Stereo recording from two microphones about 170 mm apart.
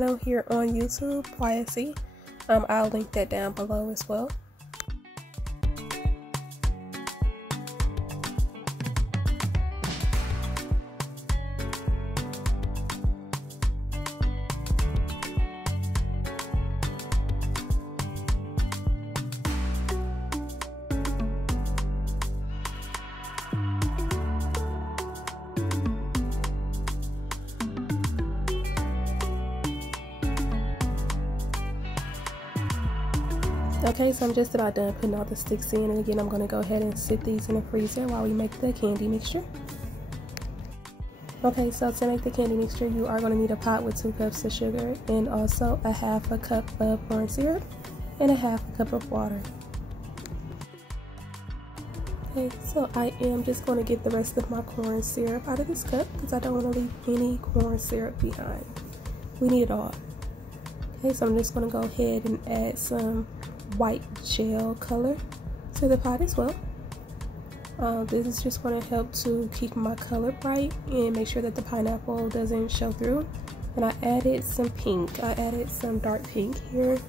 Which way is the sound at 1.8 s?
20° right (ahead or behind).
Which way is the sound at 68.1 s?
25° right (ahead or behind).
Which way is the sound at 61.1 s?
25° right (ahead or behind).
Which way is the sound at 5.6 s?
Centre (ahead or behind).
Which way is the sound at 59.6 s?
30° right (ahead or behind).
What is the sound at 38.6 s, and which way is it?
A woman's voice, 25° right (ahead or behind).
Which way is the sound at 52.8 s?
25° right (ahead or behind).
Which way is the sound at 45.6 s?
25° right (ahead or behind).